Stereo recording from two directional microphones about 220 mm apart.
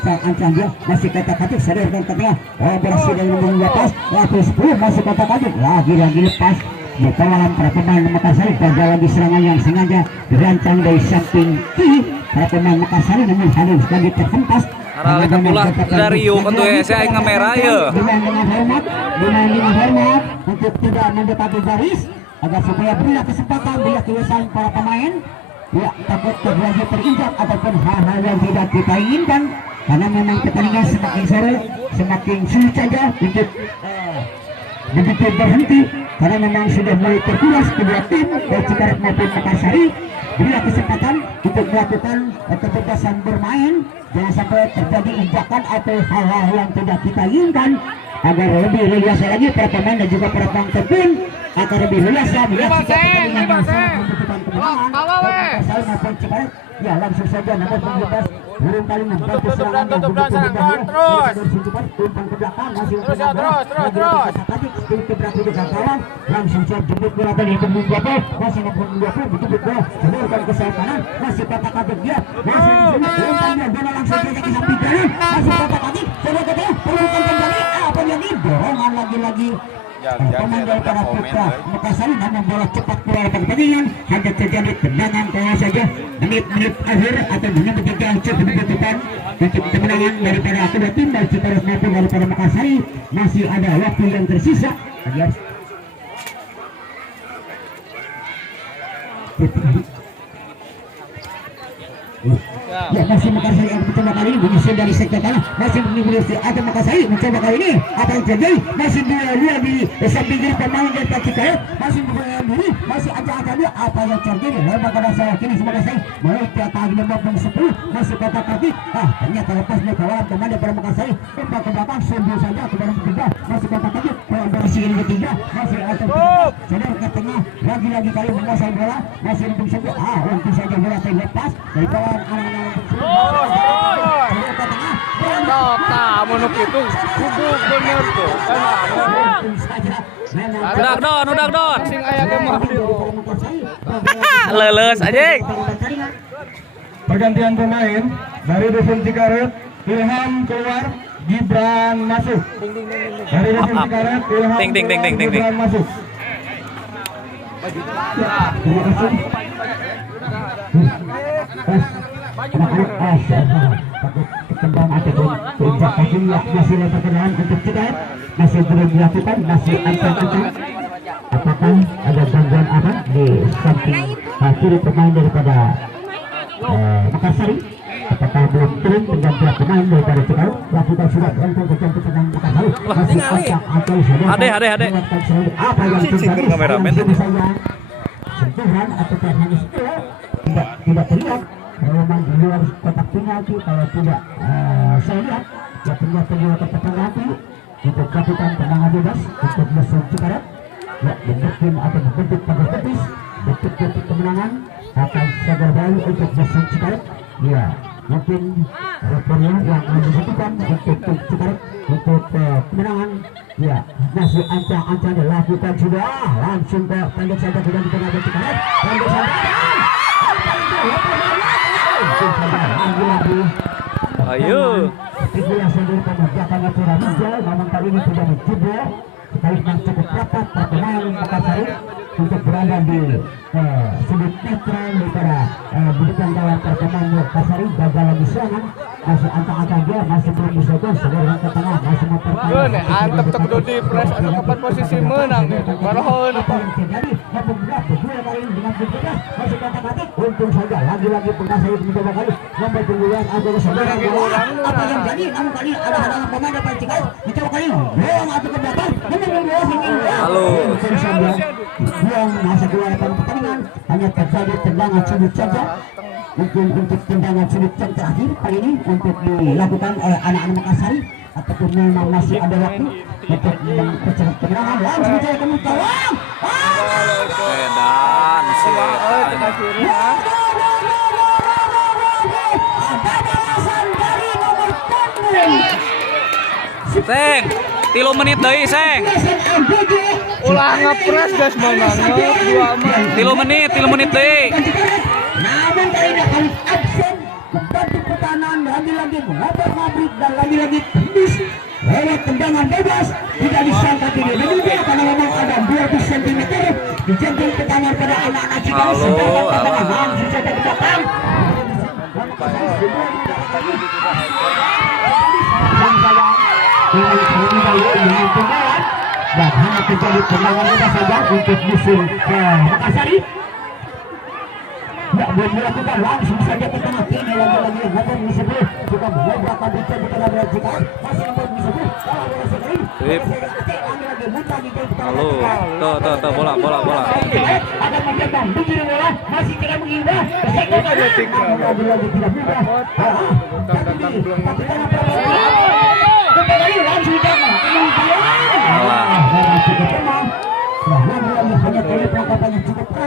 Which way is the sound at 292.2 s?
50° left (ahead or behind).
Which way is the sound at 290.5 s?
20° left (ahead or behind).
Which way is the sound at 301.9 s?
50° left (ahead or behind).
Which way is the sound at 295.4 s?
50° left (ahead or behind).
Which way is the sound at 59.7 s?
30° left (ahead or behind).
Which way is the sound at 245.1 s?
35° left (ahead or behind).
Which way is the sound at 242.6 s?
35° left (ahead or behind).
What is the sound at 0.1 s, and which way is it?
Speech, 40° left (ahead or behind).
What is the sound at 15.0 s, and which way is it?
A man's voice, 5° right (ahead or behind).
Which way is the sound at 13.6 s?
35° left (ahead or behind).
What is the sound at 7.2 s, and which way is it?
Speech, 30° left (ahead or behind).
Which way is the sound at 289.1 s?
50° left (ahead or behind).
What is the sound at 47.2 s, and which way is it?
Speech, 45° left (ahead or behind).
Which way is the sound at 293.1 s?
5° right (ahead or behind).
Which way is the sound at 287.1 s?
5° left (ahead or behind).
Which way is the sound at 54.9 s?
10° left (ahead or behind).